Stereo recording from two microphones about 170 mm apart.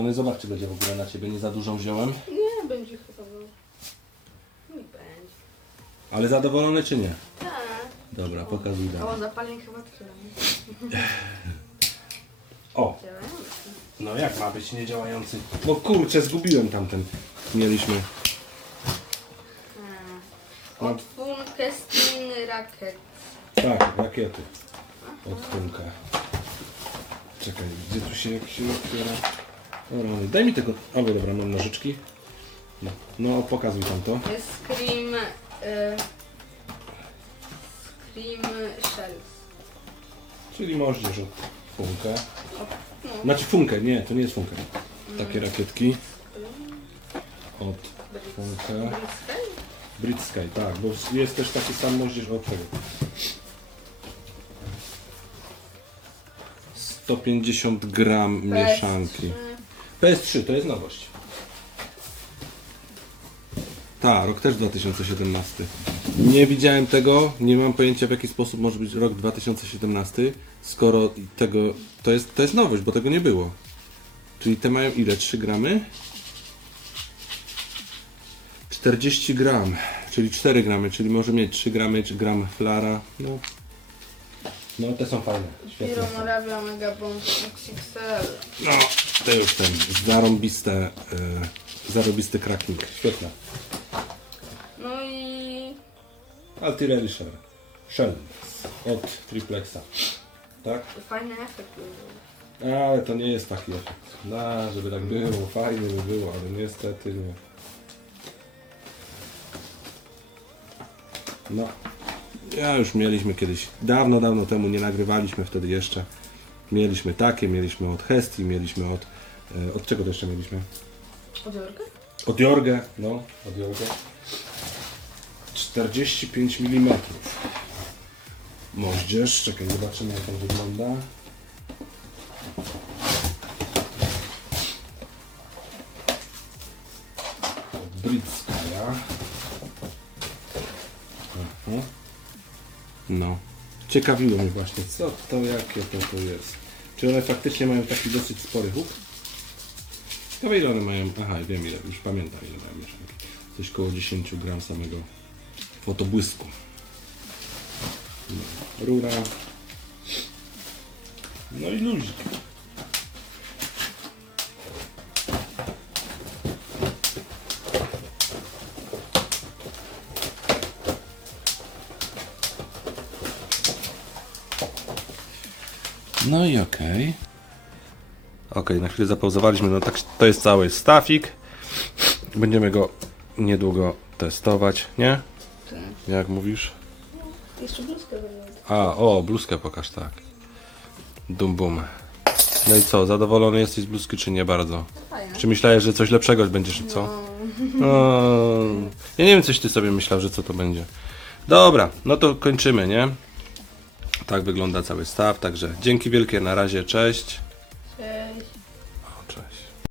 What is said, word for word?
No i zobacz, czy będzie w ogóle na ciebie. Nie za dużą wziąłem. Nie, będzie chyba. Nie będzie. Ale zadowolony czy nie? Tak. Dobra, pokazuj dalej. O, zapalenie chyba tyle. O! No jak ma być niedziałający? Bo kurczę, zgubiłem tamten. Mieliśmy. Od Funke Steam Racket. Tak, rakiety. Od Funke. Czekaj, gdzie tu się jak się otwiera? O, daj mi tego. O, dobra, mam nożyczki. No, no pokazuj tam to. Jest Scream... Y, Scream Shells. Czyli możesz od Funke. No. Znaczy Funke, nie, to nie jest Funke. Takie mm. rakietki. Od Funke. Britsky, tak, bo jest też taki sam moździerz od tego. sto pięćdziesiąt gram mieszanki. P S trzy to jest nowość. Tak, rok też dwa tysiące siedemnasty. Nie widziałem tego, nie mam pojęcia w jaki sposób może być rok dwa tysiące siedemnasty, skoro tego, to jest, to jest nowość, bo tego nie było. Czyli te mają ile? trzy gramy? czterdzieści gram, czyli cztery gramy, czyli może mieć trzy gramy, czy gram flara, no. No te są fajne, świetne. Moravia Mega Bomb X X L. No, to już ten, zarąbiste, yy, zarąbisty kraknik, świetne. No i... Artillery Shell, Shell od Triplexa, tak? Fajny efekt był. Ale to nie jest taki efekt, no, żeby tak było, fajnie by było, ale niestety nie. No, ja już mieliśmy kiedyś, dawno, dawno temu, nie nagrywaliśmy wtedy jeszcze. Mieliśmy takie, mieliśmy od Hestii, mieliśmy od... E, od czego to jeszcze mieliśmy? Od Jorge? Od Jorge, no, od Jorge. czterdzieści pięć milimetrów. Moździerz, czekaj, zobaczymy jak on wygląda. Od Britskaja. No, ciekawiło mnie właśnie, co to, jakie to tu jest. Czy one faktycznie mają taki dosyć spory huk? Ciekawe ile one mają, aha, wiem ile, już pamiętam ile mają mieszanki. Coś koło dziesięć gram samego fotobłysku. No, rura. No i luzik. No i okej. Okay. Okej, okay, na chwilę zapauzowaliśmy. No tak, to jest cały stafik. Będziemy go niedługo testować, nie? Tak. Jak mówisz? No, jeszcze bluzkę. A, o, bluzkę pokaż, tak. Dum bum. No i co, zadowolony jesteś z bluzki, czy nie bardzo? Fajne. Czy myślałeś, że coś lepszego będziesz, co? No. No. Ja nie wiem, coś ty sobie myślał, że co to będzie. Dobra, no to kończymy, nie? Tak wygląda cały staw, także dzięki wielkie, na razie, cześć. Cześć. O, cześć.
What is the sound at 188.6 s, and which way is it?
Speech, 5° right (ahead or behind).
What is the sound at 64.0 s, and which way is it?
Speech, 60° right (ahead or behind).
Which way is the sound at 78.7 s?
65° right (ahead or behind).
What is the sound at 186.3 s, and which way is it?
Speech, 5° right (ahead or behind).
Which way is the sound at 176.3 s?
45° right (ahead or behind).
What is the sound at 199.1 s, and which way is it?
Speech, centre (ahead or behind).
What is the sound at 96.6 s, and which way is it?
Speech, 45° right (ahead or behind).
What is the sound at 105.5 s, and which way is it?
Speech, 55° right (ahead or behind).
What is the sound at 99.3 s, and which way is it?
Speech, 45° right (ahead or behind).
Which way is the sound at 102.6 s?
45° right (ahead or behind).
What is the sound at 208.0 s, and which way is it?
Music, 45° left (ahead or behind).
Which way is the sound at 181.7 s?
10° left (ahead or behind).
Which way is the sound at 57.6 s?
65° right (ahead or behind).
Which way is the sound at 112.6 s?
60° right (ahead or behind).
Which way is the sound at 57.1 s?
55° right (ahead or behind).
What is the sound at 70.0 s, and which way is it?
Speech, 55° right (ahead or behind).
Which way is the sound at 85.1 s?
35° right (ahead or behind).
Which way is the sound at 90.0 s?
60° right (ahead or behind).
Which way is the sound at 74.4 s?
65° right (ahead or behind).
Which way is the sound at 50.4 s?
65° right (ahead or behind).